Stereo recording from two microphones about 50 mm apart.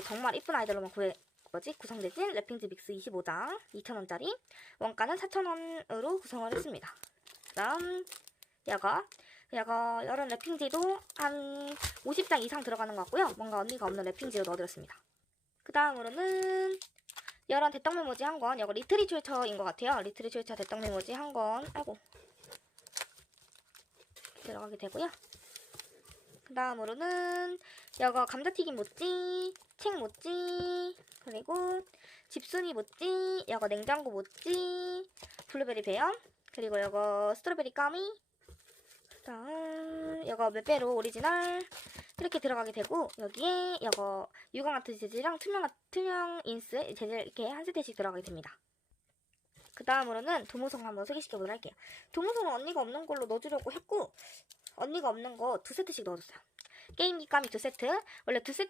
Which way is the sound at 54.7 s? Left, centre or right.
Left.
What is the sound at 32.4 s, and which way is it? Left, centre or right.
Speech, centre.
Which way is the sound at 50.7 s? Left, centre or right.
Left.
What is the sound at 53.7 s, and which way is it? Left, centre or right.
Speech, left.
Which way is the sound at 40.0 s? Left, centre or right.
Right.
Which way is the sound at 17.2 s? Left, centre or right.
Centre.